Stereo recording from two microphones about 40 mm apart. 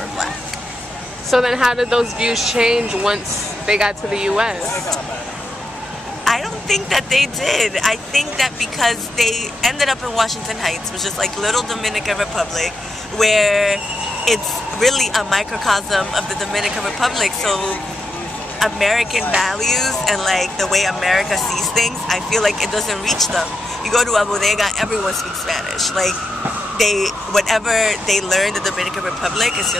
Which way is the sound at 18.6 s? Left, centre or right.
Centre.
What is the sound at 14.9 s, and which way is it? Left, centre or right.
Speech, centre.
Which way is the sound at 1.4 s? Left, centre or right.
Centre.